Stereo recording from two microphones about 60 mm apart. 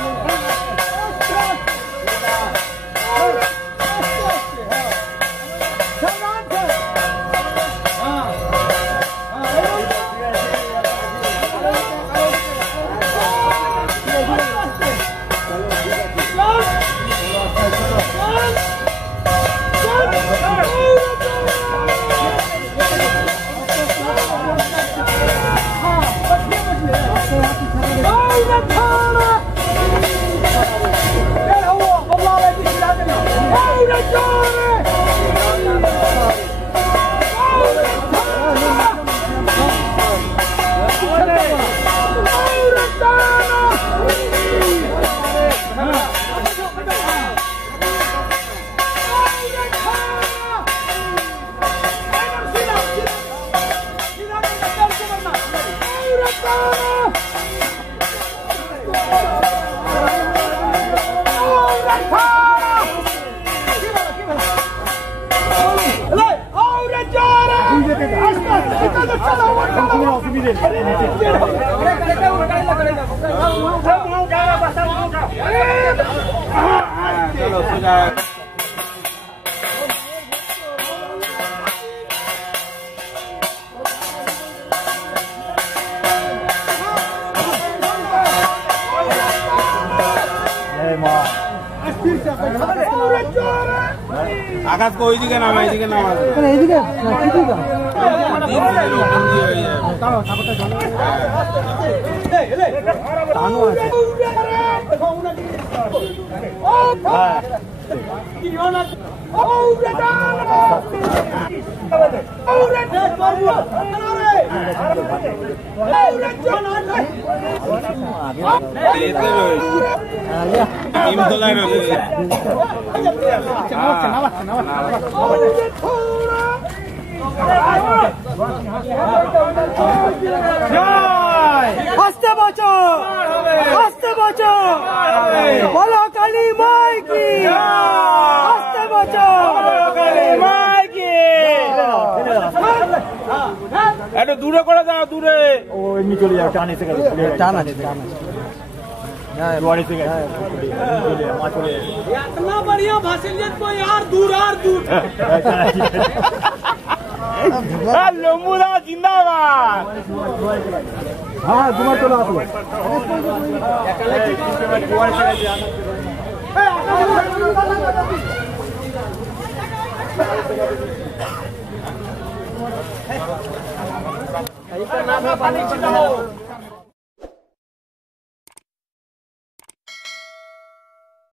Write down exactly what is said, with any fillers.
आकाश को এইদিকে নাম এইদিকে নাম আছে কোন এইদিকে না ঠিকই তো তাও সাপটা জানো এই এই টানো আছে হ্যাঁ কি হলো ও বেটা ওরে দেখ করব আরে ওরে জন আগে এতে আয়া টিম দলাই রয়েছে নাও নাও নাও আস্তে বাঁচো আস্তে বাঁচো বলো কালী মাই কি আস্তে বাঁচো বলো কালী মাই কি একটু দূরে করে দাও দূরে ও এমনি চলে যাও টান এসে গেছে টান আছে টান আছে হ্যাঁ বাড়ি থেকে চলে মা চলে इतना बढ़िया भाषण देत को यार दूर यार दूर हेलो मुला जिंदाबाद हां तुम्हार चलो आप लोग একালে কি করে গোয়ার ছেড়ে দিয়ে এই का नाम है पानी छिड़काओ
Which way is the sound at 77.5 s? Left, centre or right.
Left.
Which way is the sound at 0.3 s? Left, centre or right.
Left.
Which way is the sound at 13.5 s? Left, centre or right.
Left.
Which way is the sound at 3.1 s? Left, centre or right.
Left.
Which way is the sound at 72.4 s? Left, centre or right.
Right.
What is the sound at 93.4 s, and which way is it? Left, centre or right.
Speech, centre.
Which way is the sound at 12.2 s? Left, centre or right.
Left.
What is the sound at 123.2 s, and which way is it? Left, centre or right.
Speech, centre.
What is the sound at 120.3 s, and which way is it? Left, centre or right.
Speech, centre.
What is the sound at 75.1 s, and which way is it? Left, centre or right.
Hubbub, right.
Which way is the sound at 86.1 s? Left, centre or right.
Centre.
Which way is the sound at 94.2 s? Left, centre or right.
Left.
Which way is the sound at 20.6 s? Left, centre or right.
Centre.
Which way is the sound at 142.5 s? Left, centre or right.
Centre.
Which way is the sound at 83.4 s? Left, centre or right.
Centre.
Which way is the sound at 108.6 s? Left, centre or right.
Centre.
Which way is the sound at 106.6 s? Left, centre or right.
Centre.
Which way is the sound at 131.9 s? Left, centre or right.
Left.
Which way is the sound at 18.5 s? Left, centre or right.
Centre.